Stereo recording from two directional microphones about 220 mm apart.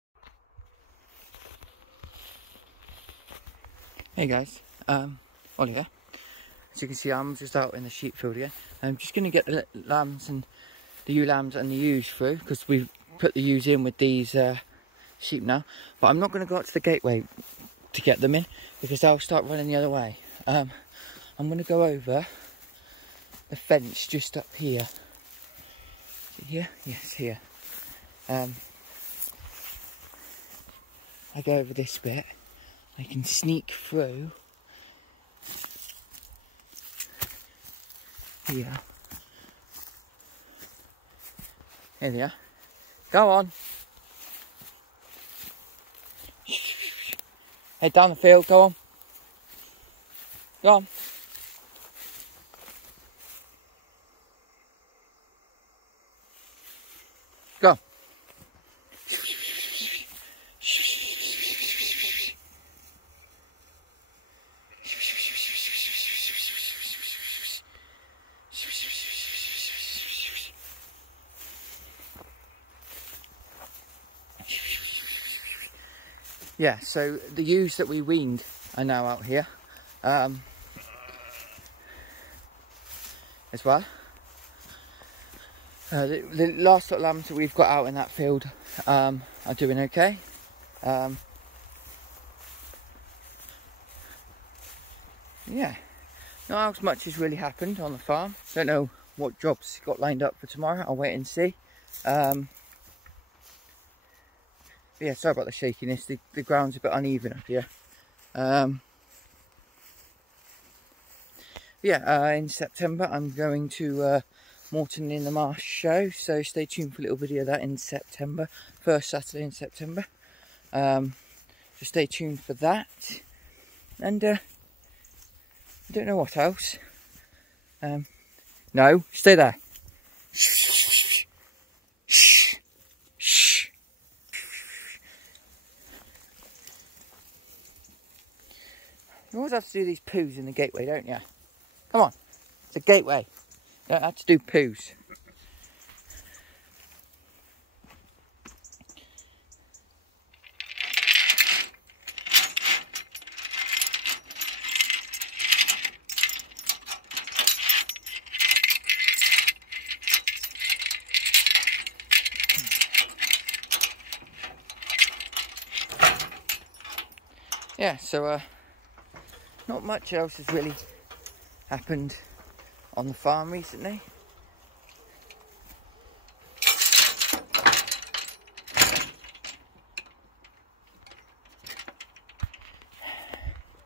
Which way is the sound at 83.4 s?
20° right (ahead or behind).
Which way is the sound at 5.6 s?
35° right (ahead or behind).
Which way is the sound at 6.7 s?
15° right (ahead or behind).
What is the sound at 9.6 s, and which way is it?
Speech, 20° right (ahead or behind).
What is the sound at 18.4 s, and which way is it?
Speech, 80° right.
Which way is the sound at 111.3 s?
Centre (ahead or behind).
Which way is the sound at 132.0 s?
15° right (ahead or behind).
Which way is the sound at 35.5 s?
30° right (ahead or behind).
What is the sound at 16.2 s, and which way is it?
Speech, 10° right (ahead or behind).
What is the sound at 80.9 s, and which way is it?
Sheep, 20° right (ahead or behind).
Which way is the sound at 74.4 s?
25° right (ahead or behind).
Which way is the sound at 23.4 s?
15° right (ahead or behind).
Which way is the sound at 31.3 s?
30° left (ahead or behind).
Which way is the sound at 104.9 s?
10° right (ahead or behind).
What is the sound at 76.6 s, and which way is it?
Speech, 15° right (ahead or behind).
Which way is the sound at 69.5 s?
20° right (ahead or behind).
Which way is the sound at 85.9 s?
20° right (ahead or behind).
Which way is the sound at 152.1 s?
20° right (ahead or behind).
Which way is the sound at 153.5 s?
25° right (ahead or behind).